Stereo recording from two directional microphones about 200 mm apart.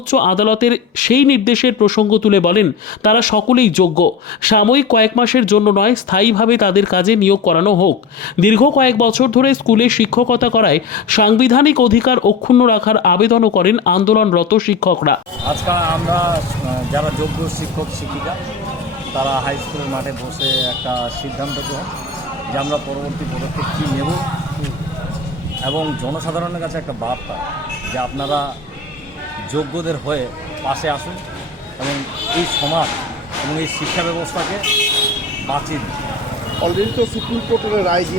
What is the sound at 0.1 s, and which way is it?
Speech, 40° left (ahead or behind).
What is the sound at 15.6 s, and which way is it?
Speech, 15° right (ahead or behind).